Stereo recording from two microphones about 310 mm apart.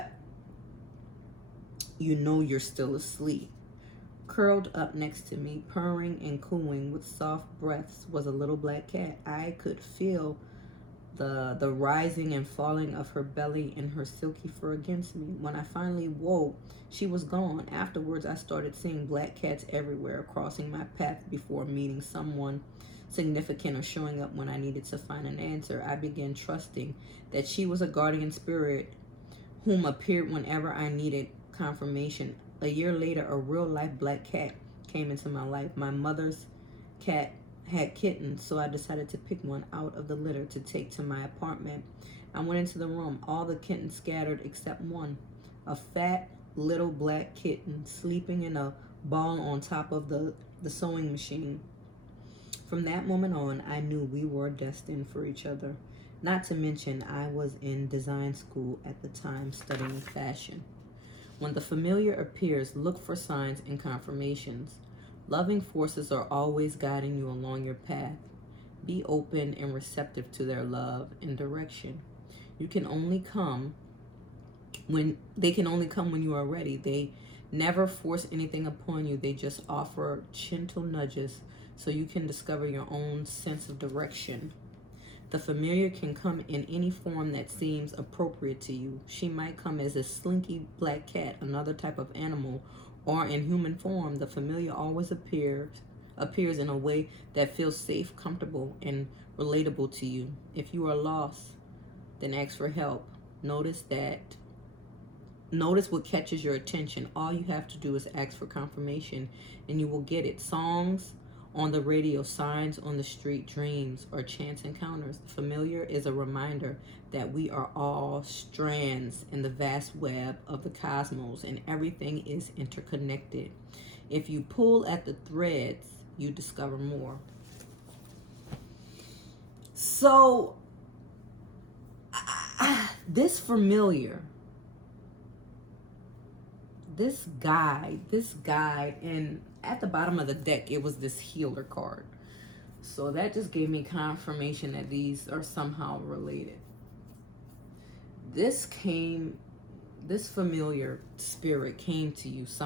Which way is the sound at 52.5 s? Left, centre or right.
Centre.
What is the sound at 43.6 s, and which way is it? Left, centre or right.
Speech, centre.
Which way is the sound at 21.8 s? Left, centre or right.
Centre.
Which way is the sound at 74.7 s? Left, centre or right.
Centre.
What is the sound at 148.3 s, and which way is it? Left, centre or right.
A woman's voice, centre.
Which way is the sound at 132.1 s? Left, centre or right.
Centre.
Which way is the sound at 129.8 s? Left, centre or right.
Centre.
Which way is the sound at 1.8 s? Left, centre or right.
Right.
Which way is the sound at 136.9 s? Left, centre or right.
Centre.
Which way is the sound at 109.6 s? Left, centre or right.
Centre.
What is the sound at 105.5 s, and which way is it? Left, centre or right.
Speech, centre.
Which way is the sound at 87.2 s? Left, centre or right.
Centre.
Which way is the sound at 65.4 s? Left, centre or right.
Centre.